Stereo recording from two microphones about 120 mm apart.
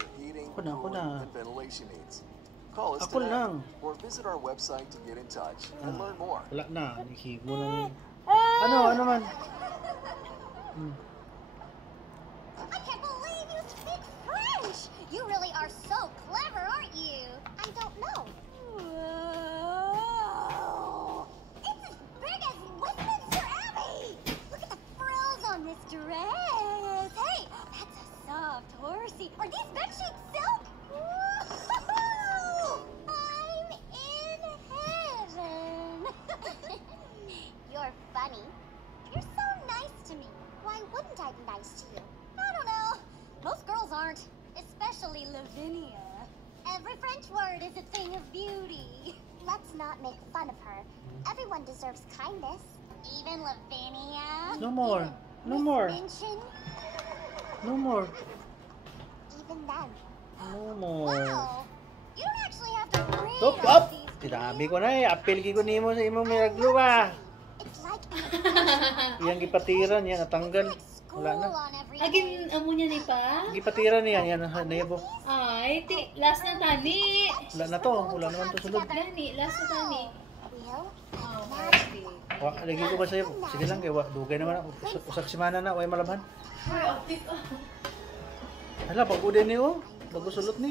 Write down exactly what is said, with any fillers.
heating, ako na, cooling, and ventilation needs. Call us ako today lang. Or visit our website to get in touch and ah, learn more. Wala na, nakikibo na yun. Ano, ano man? Hmm. I can't believe you speak French! You really are so clever, aren't you? I don't know. Whoa. It's as big as Westminster Abbey! Look at the frills on this dress! Hey, that's a soft horsey. Are these bedsheets silk? Whoa! I'm in heaven! You're funny. You're so nice to me. Why wouldn't I be nice to you? I don't know. Most girls aren't. Especially Lavinia. Every French word is a thing of beauty. Let's not make fun of her. Everyone deserves kindness. Even Lavinia. No more. No more. Minchin. No more. Even them. No more. Wow. You don't actually have to read Stop up. Tinabi ko na eh. Apil ko nimo sa imong miraglo ba. Yang gipatiran yan, natanggal. Wala na. Agin amo niya ni pa? Gipatiran niya yan, nayabo. Ay, ti last na tani. Wala na to, wala naman to sulod. Tani, last na tani. Oh, okay. Wa, lagi ko ba sa'yo? Sige lang, kaya dugay naman ako. Usak simana na, way malabhan. Hala, pag-udin niyo, bago sulot ni.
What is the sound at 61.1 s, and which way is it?
A child's voice, 25° right (ahead or behind).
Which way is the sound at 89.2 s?
Centre (ahead or behind).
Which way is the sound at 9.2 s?
30° right (ahead or behind).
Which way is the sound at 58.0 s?
30° right (ahead or behind).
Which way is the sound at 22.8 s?
30° right (ahead or behind).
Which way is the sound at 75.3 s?
65° left (ahead or behind).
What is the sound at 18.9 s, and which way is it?
Humming, 30° right (ahead or behind).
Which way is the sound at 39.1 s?
25° right (ahead or behind).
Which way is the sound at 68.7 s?
50° left (ahead or behind).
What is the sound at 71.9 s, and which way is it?
A woman's voice, 65° left (ahead or behind).